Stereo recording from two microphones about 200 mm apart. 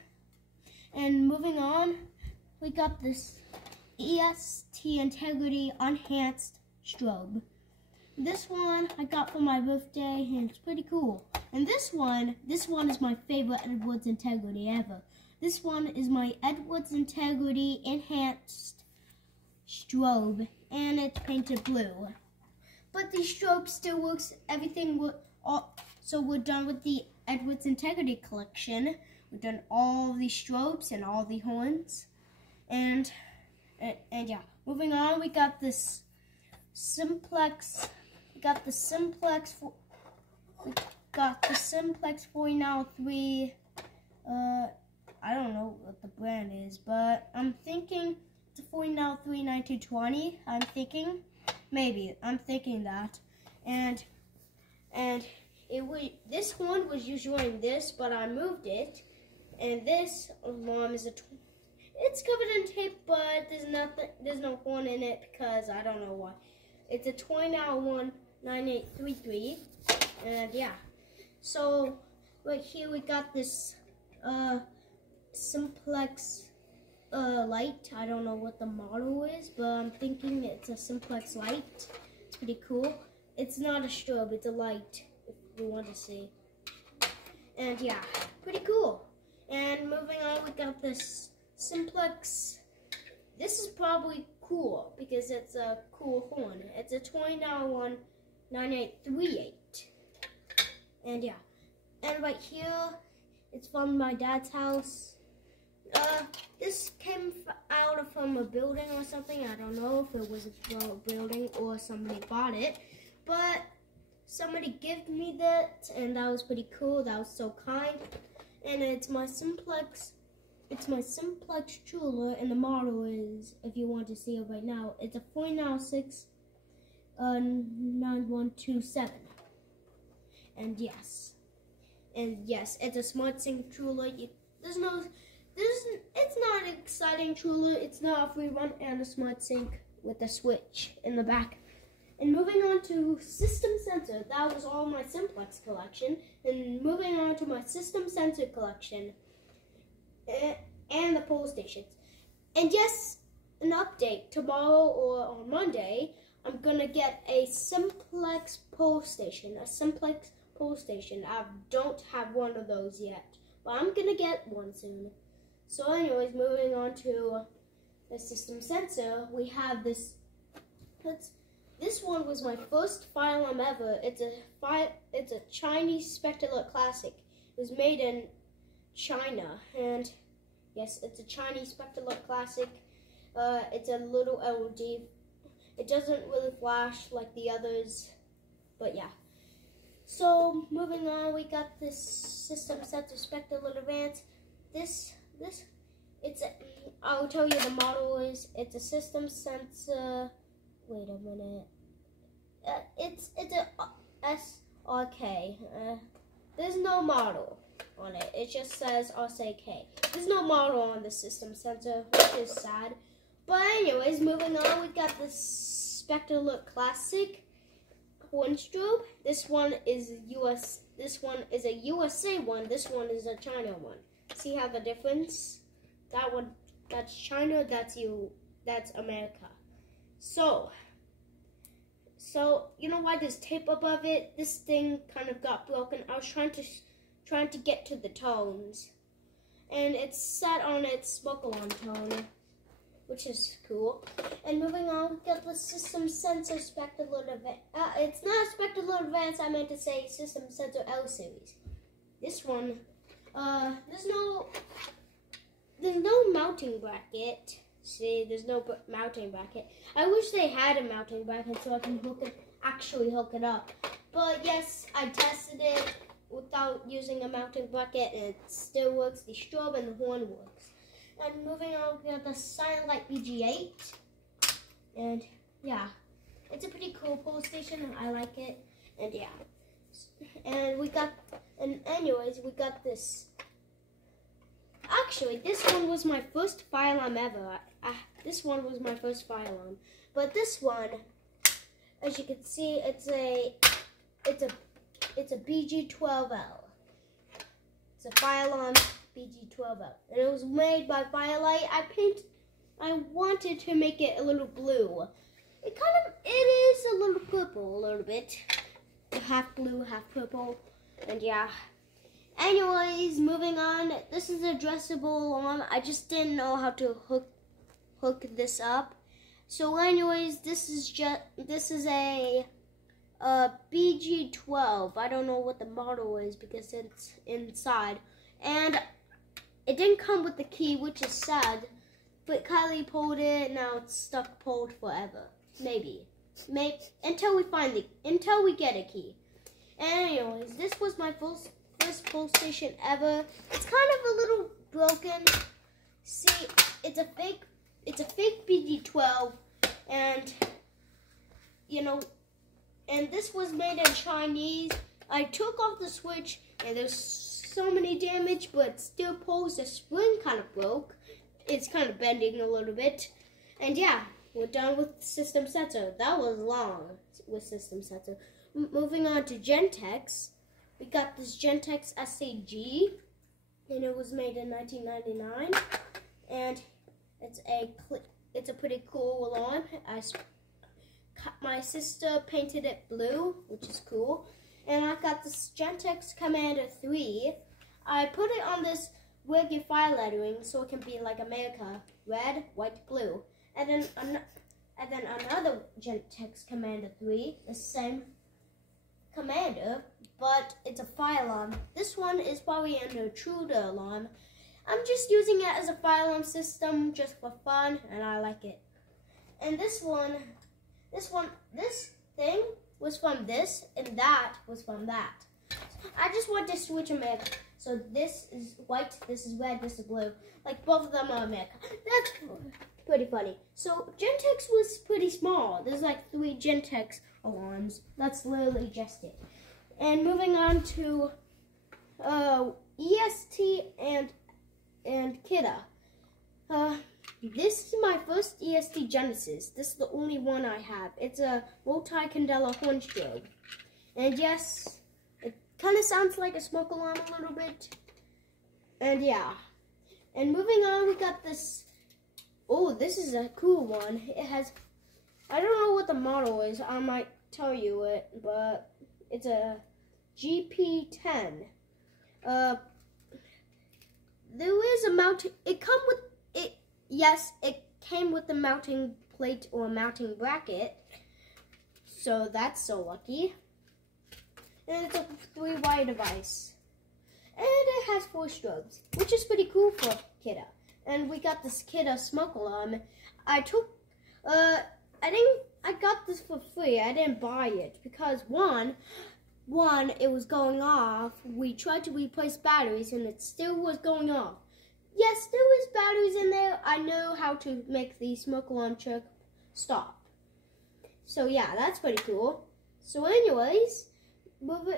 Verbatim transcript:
And moving on, we got this E S T Integrity Enhanced Strobe. This one I got for my birthday, and it's pretty cool. And this one, this one is my favorite Edwards Integrity ever. This one is my Edwards Integrity Enhanced Strobe, and it's painted blue. But the strobe still works. Everything will. All, so we're done with the Edwards Integrity collection. We've done all the strobes and all the horns, and and, and yeah. Moving on, we got this Simplex. We got the Simplex. For, we got the Simplex forty-nine oh three. Uh, I don't know what the brand is, but I'm thinking it's a forty-nine oh three nineteen twenty. I'm thinking, maybe I'm thinking that, and and it was this one was usually this, but I moved it, and this mom is a. It's covered in tape, but there's nothing. There's no horn in it because I don't know why. It's a twenty-nine oh one nine eight three three, and yeah. So right here we got this uh, Simplex uh, light. I don't know what the model is, but I'm thinking it's a Simplex light. It's pretty cool. It's not a strobe, it's a light, if you want to see. And yeah, pretty cool. And moving on, we got this Simplex. This is probably cool because it's a cool horn. It's a twenty-nine oh one nine eight three eight. And yeah, and right here, it's from my dad's house. Uh, this came out from a building or something. I don't know if it was a building or somebody bought it, but somebody gave me that, and that was pretty cool. That was so kind. And it's my Simplex. It's my Simplex jeweler, and the model is, if you want to see it right now, it's a forty-nine oh six uh, nine one two seven. And yes, and yes, it's a Smart Sync jeweler. You, there's no, there's, it's not an exciting jeweler. It's not a free run and a Smart Sync with a switch in the back. And moving on to System Sensor, that was all my Simplex collection. And moving on to my System Sensor collection. And the pole stations. And yes, an update. Tomorrow or on Monday, I'm gonna get a Simplex pole station. A Simplex pole station. I don't have one of those yet, but I'm gonna get one soon. So anyways, moving on to the System Sensor, we have this. Let's, this one was my first Phylum ever. It's a it's a Chinese Spectralert Classic. It was made in China, and yes, it's a Chinese Spectralert Classic. Uh, it's a little L E D. It doesn't really flash like the others, but yeah. So moving on, we got this System Sensor Spectralert Advance. This this it's a. I'll tell you the model is. It's a System Sensor. Wait a minute. Uh, it's it's a S R K. Uh, there's no model on it. It just says S A K. There's no model on the System Sensor, which is sad. But anyways, moving on, we got this Spectralert Classic horn strobe. This one is U S. This one is a U S A one. This one is a China one. See how the difference? That one, that's China. That's you. That's America. So, so you know why there's tape above it? This thing kind of got broken. I was trying to. trying to get to the tones, and it's set on its smoke alarm tone, which is cool. And moving on, we got the System Sensor Spectralert Advance. Uh, it's not Spectralert Advance, I meant to say System Sensor L series. This one, uh, there's no, There's no mounting bracket. See, there's no mounting bracket. I wish they had a mounting bracket so I can hook it, actually hook it up. But yes, I tested it without using a mounting bracket and it still works. The strobe and the horn works. And moving on, we have the Silent-Light B G eight. And yeah, it's a pretty cool pole station and I like it. And yeah. And we got, and anyways, we got this. Actually, this one was my first fire alarm ever. I, I, this one was my first fire alarm. But this one, as you can see, it's a, it's a, it's a B G twelve L. It's a fire alarm B G twelve L, and it was made by Firelight. I painted. I wanted to make it a little blue. It kind of, it is a little purple, a little bit, half blue, half purple, and yeah. Anyways, moving on. This is an addressable alarm. I just didn't know how to hook hook this up. So, anyways, this is just this is a, a B G twelve. I don't know what the model is because it's inside, and it didn't come with the key, which is sad. But Kylie pulled it. Now it's stuck pulled forever. Maybe, maybe until we find the until we get a key. Anyways, this was my first. First pole station ever. It's kind of a little broken. See, it's a fake it's a fake B G twelve, and you know, and this was made in Chinese. I took off the switch and there's so many damage, but still pulls. The spring kind of broke. It's kind of bending a little bit. And yeah, we're done with System Sensor. That was long with System Sensor. M moving on to Gentex. We got this Gentex S A G, and it was made in nineteen ninety-nine, and it's a it's a pretty cool alarm. I, my sister painted it blue, which is cool, and I got this Gentex Commander three. I put it on this regular fire lettering so it can be like America, red, white, blue, and then an and then another Gentex Commander three, the same Commander, but it's a fire alarm. This one is probably an intruder alarm. I'm just using it as a fire alarm system just for fun, and I like it. And this one, this one, this thing was from this, and that was from that. I just want to switch America. So this is white, this is red, this is blue. Like both of them are America. That's pretty funny. So Gentex was pretty small. There's like three Gentex alarms. That's literally just it. And moving on to uh, E S T and and Kidda. Uh, this is my first E S T Genesis. This is the only one I have. It's a multi-candela horn strobe. And yes, it kind of sounds like a smoke alarm a little bit. And yeah. And moving on, we got this. Oh, this is a cool one. It has, I don't know what the model is. I might tell you it, but it's a G P ten. Uh, there is a mounting. It come with it. Yes, it came with the mounting plate or mounting bracket. So that's so lucky. And it's a three-wire device, and it has four strobes, which is pretty cool for Kidda. And we got this Kidda smoke alarm. I took. Uh, I didn't. I got this for free. I didn't buy it because one, one, it was going off. We tried to replace batteries and it still was going off. Yes, there was batteries in there. I know how to make the smoke alarm truck stop. So yeah, that's pretty cool. So anyways, move it.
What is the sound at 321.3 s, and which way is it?
A woman's voice, 20° left (ahead or behind).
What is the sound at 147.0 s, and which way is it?
A woman's voice, 30° left (ahead or behind).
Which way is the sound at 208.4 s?
25° left (ahead or behind).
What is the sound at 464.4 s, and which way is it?
A woman's voice, 15° left (ahead or behind).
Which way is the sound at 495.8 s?
20° left (ahead or behind).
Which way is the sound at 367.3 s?
25° left (ahead or behind).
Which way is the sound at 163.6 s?
25° left (ahead or behind).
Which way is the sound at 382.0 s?
25° left (ahead or behind).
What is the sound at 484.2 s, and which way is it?
A woman's voice, 20° left (ahead or behind).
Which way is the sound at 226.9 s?
35° left (ahead or behind).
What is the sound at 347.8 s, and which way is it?
A woman's voice, 30° left (ahead or behind).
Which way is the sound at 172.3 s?
25° left (ahead or behind).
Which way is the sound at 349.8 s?
35° left (ahead or behind).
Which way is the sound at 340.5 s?
20° left (ahead or behind).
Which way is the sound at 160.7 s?
25° left (ahead or behind).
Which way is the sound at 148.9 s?
30° left (ahead or behind).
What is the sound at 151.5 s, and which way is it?
A woman's voice, 30° left (ahead or behind).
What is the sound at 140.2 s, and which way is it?
A woman's voice, 55° left (ahead or behind).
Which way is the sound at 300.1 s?
15° left (ahead or behind).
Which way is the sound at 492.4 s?
25° left (ahead or behind).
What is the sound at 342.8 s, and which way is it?
Speech, 20° left (ahead or behind).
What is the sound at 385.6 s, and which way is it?
A woman's voice, 25° left (ahead or behind).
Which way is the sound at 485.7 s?
20° left (ahead or behind).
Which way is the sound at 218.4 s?
30° left (ahead or behind).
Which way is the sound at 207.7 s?
20° left (ahead or behind).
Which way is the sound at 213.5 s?
30° left (ahead or behind).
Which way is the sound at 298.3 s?
10° left (ahead or behind).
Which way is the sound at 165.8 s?
25° left (ahead or behind).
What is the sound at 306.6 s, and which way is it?
A woman's voice, 35° left (ahead or behind).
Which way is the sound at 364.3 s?
25° left (ahead or behind).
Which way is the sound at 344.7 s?
15° left (ahead or behind).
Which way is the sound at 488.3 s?
20° left (ahead or behind).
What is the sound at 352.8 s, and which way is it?
A woman's voice, 30° left (ahead or behind).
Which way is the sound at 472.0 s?
20° left (ahead or behind).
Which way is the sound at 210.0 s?
25° left (ahead or behind).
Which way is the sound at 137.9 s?
45° left (ahead or behind).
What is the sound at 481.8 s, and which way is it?
A woman's voice, 20° left (ahead or behind).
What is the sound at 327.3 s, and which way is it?
A woman's voice, 20° left (ahead or behind).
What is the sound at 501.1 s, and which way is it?
A woman's voice, 20° left (ahead or behind).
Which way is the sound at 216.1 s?
30° left (ahead or behind).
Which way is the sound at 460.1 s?
20° left (ahead or behind).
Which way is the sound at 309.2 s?
35° left (ahead or behind).